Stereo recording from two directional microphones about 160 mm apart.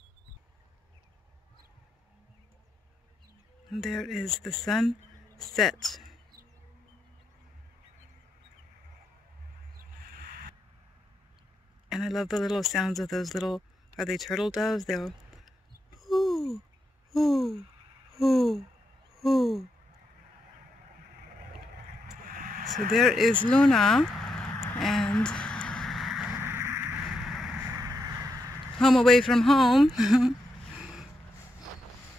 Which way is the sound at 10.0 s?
65° right (ahead or behind).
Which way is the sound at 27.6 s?
20° right (ahead or behind).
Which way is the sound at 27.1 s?
5° right (ahead or behind).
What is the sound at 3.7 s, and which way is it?
Speech, centre (ahead or behind).